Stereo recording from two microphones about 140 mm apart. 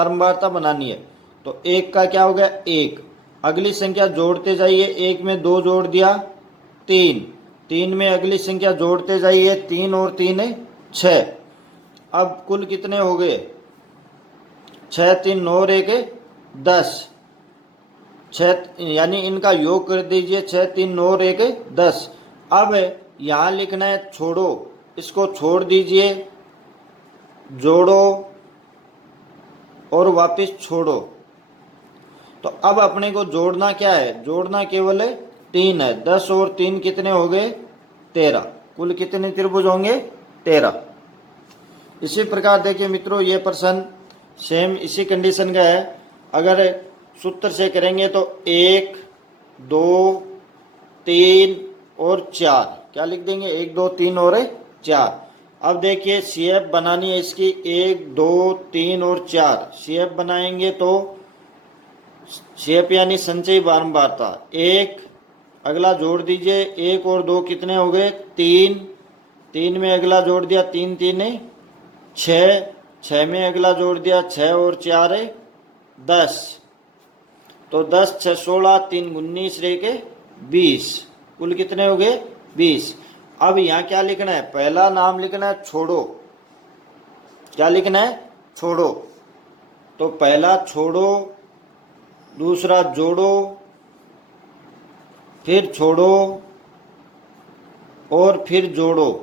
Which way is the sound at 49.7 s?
65° right (ahead or behind).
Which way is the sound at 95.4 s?
65° right (ahead or behind).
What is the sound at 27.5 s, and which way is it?
A man's voice, 50° right (ahead or behind).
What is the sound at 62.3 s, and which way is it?
Speech, 65° right (ahead or behind).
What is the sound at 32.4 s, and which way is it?
A man's voice, 45° right (ahead or behind).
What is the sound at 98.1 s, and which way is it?
Speech, 65° right (ahead or behind).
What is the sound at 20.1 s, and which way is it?
A man's voice, 40° right (ahead or behind).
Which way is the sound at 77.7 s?
65° right (ahead or behind).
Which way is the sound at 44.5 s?
50° right (ahead or behind).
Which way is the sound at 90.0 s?
60° right (ahead or behind).